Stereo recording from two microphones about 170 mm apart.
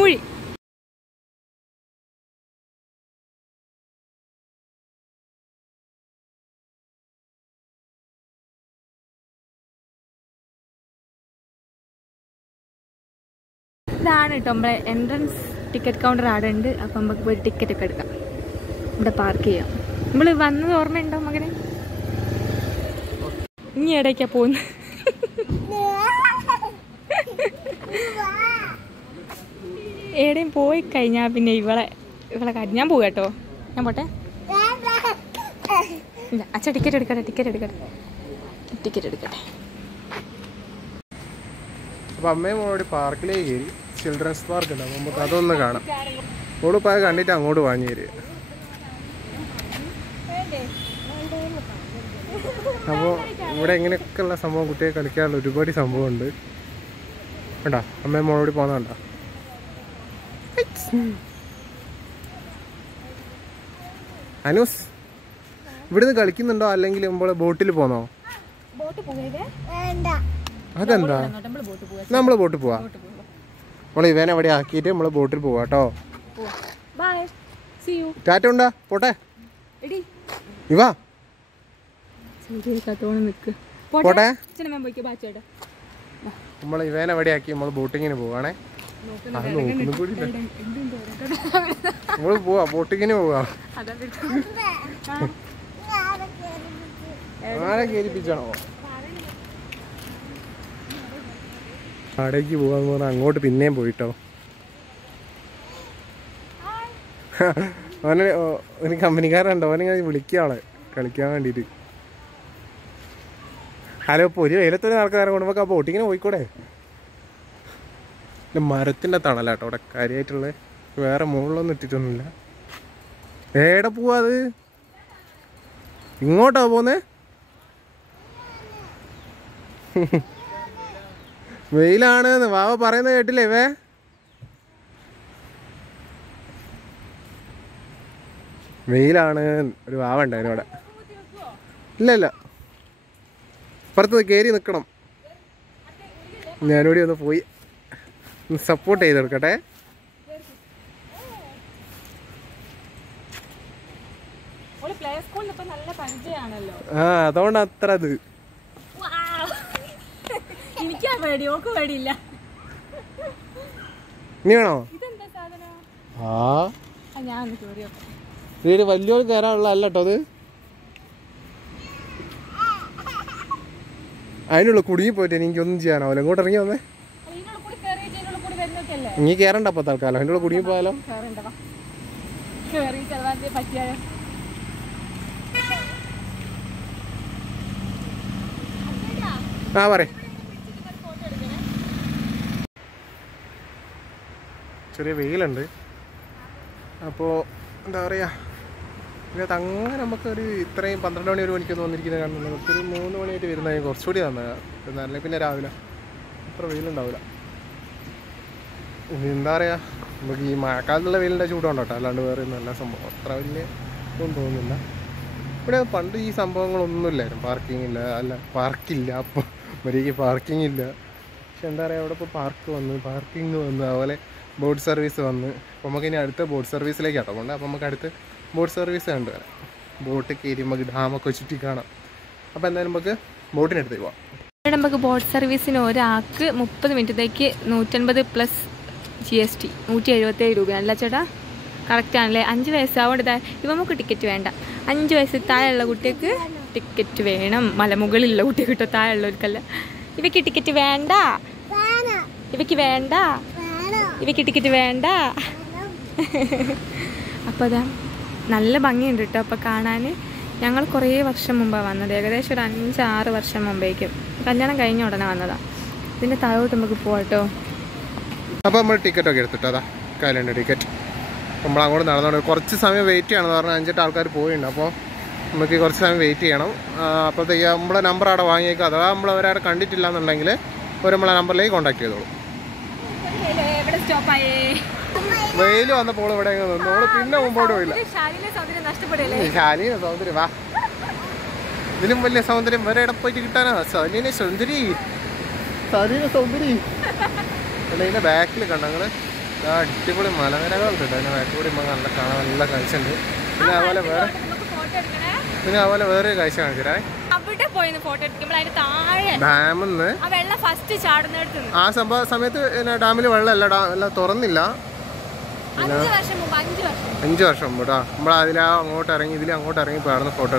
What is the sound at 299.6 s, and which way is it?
Speech, centre (ahead or behind).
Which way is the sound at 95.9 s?
20° right (ahead or behind).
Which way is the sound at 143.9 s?
10° right (ahead or behind).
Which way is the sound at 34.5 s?
20° right (ahead or behind).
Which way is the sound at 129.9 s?
Centre (ahead or behind).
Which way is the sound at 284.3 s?
70° right (ahead or behind).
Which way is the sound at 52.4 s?
15° left (ahead or behind).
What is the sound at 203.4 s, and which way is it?
Speech, centre (ahead or behind).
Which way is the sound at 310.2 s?
40° right (ahead or behind).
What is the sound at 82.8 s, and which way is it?
Speech, 20° left (ahead or behind).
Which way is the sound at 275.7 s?
10° right (ahead or behind).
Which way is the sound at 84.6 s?
70° left (ahead or behind).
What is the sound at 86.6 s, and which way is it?
A child's voice, centre (ahead or behind).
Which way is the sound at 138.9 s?
15° right (ahead or behind).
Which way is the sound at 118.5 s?
20° right (ahead or behind).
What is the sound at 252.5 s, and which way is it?
Speech, centre (ahead or behind).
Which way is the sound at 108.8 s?
15° right (ahead or behind).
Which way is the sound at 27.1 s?
5° right (ahead or behind).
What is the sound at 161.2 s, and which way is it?
A woman's voice, 15° left (ahead or behind).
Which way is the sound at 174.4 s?
25° right (ahead or behind).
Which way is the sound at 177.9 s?
15° left (ahead or behind).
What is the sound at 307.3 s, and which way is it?
Speech, 40° right (ahead or behind).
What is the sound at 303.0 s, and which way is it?
Speech, 75° right (ahead or behind).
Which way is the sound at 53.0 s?
5° left (ahead or behind).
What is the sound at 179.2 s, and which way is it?
Speech, 25° right (ahead or behind).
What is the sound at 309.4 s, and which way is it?
Speech, 10° right (ahead or behind).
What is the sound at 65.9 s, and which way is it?
Speech, 15° right (ahead or behind).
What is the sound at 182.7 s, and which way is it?
A woman's voice, 5° right (ahead or behind).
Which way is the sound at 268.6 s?
15° right (ahead or behind).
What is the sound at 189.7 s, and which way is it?
Speech, 15° right (ahead or behind).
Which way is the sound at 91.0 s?
20° right (ahead or behind).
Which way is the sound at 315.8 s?
30° right (ahead or behind).